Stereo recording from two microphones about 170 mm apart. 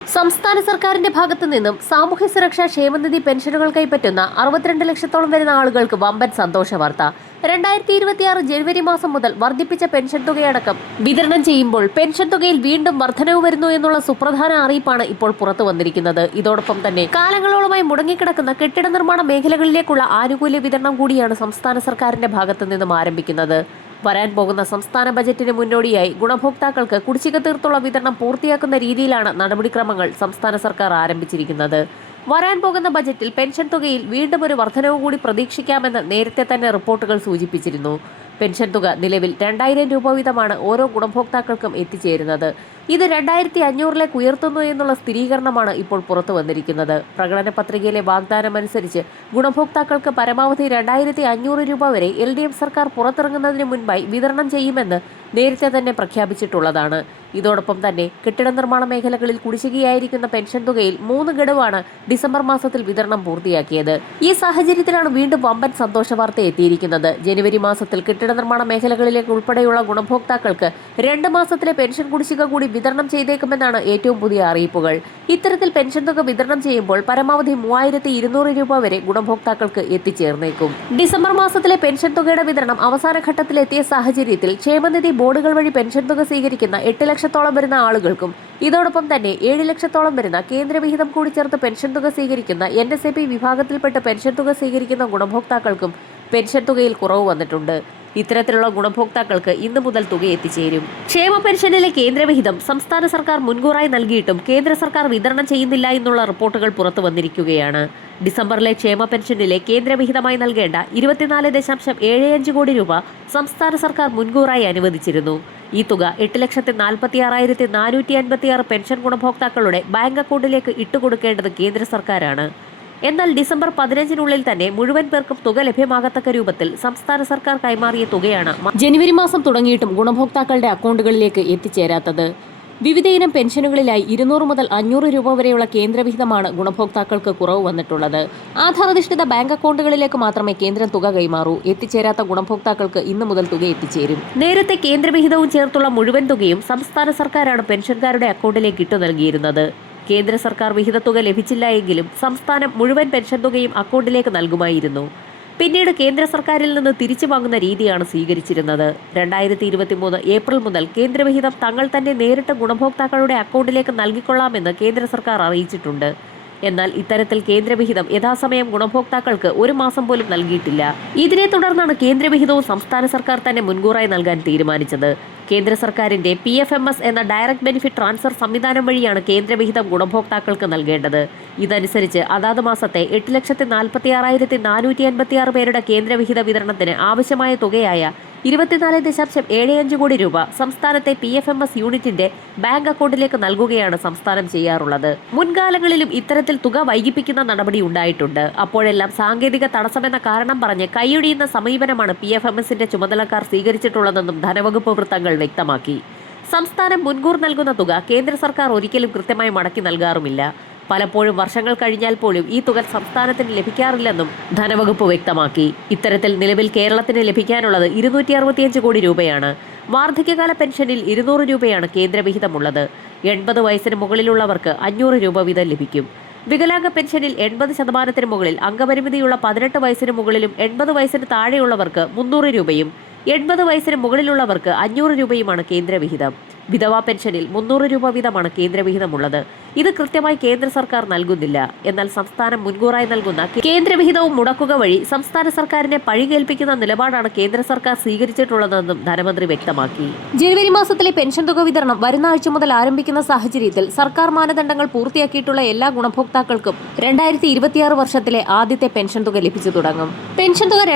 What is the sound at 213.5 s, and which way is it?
A woman's voice, 30° left (ahead or behind).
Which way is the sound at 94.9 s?
25° left (ahead or behind).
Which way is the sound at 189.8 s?
30° left (ahead or behind).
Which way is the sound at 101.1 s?
40° left (ahead or behind).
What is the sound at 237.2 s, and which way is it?
A woman's voice, 25° left (ahead or behind).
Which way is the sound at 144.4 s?
35° left (ahead or behind).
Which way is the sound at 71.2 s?
30° left (ahead or behind).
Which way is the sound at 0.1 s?
20° left (ahead or behind).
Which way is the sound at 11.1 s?
40° left (ahead or behind).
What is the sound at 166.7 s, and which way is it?
Speech, 35° left (ahead or behind).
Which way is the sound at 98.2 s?
40° left (ahead or behind).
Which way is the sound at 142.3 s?
20° left (ahead or behind).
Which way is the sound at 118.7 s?
30° left (ahead or behind).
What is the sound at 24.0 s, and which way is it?
A woman's voice, 35° left (ahead or behind).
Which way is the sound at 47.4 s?
30° left (ahead or behind).